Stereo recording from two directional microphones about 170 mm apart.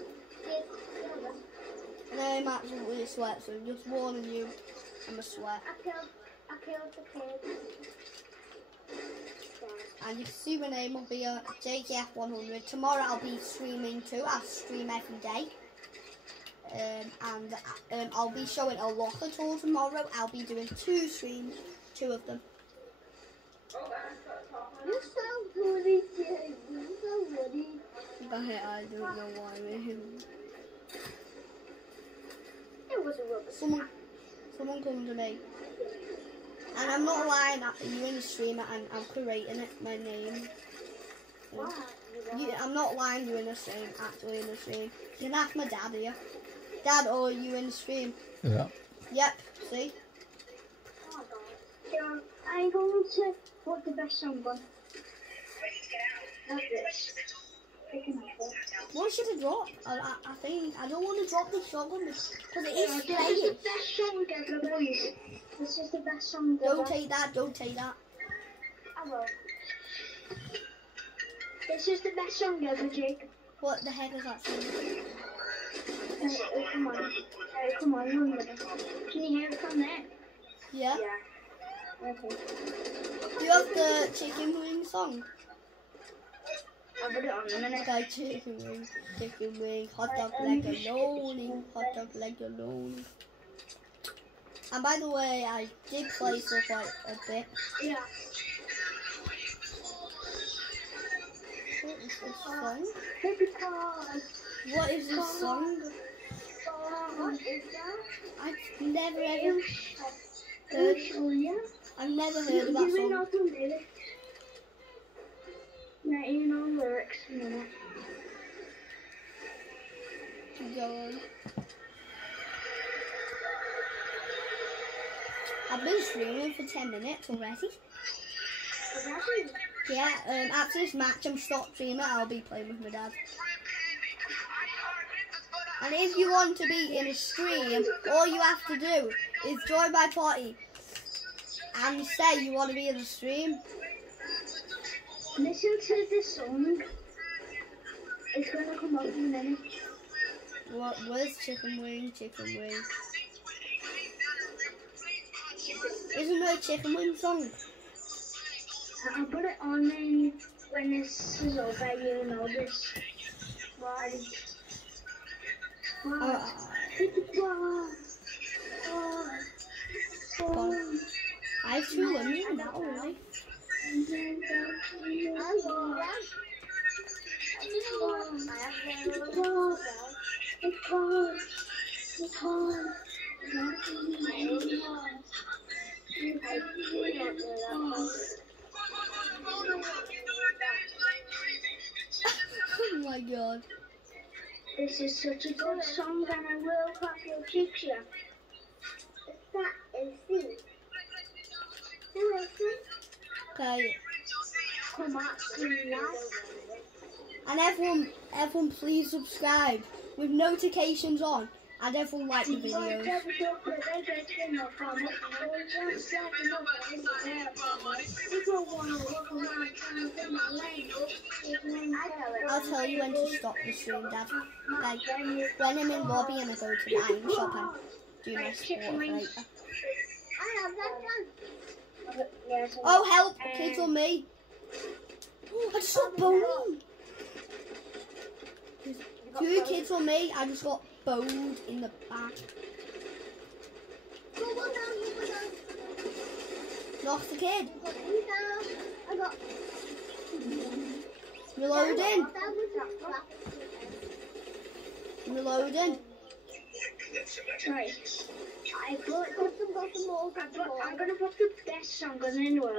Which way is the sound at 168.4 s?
5° left (ahead or behind).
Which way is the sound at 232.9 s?
30° right (ahead or behind).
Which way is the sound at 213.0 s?
5° left (ahead or behind).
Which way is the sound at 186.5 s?
Centre (ahead or behind).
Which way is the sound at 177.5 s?
Centre (ahead or behind).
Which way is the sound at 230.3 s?
5° left (ahead or behind).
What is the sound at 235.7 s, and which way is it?
Speech, 30° right (ahead or behind).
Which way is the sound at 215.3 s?
Centre (ahead or behind).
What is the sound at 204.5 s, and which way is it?
A woman's voice, 5° left (ahead or behind).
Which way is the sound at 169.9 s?
5° left (ahead or behind).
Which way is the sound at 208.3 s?
25° right (ahead or behind).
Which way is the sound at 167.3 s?
5° left (ahead or behind).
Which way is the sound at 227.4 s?
5° right (ahead or behind).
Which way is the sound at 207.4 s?
30° right (ahead or behind).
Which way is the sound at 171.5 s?
5° right (ahead or behind).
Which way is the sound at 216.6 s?
5° left (ahead or behind).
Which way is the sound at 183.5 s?
5° left (ahead or behind).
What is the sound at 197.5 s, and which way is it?
Speech, 5° left (ahead or behind).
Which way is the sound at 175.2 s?
5° left (ahead or behind).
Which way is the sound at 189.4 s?
Centre (ahead or behind).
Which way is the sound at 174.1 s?
5° left (ahead or behind).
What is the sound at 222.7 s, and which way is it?
A woman's voice, 10° right (ahead or behind).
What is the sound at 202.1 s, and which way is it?
Speech, 5° left (ahead or behind).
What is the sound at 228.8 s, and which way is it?
Speech, centre (ahead or behind).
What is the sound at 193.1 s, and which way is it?
A woman's voice, 30° right (ahead or behind).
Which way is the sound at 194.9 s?
5° left (ahead or behind).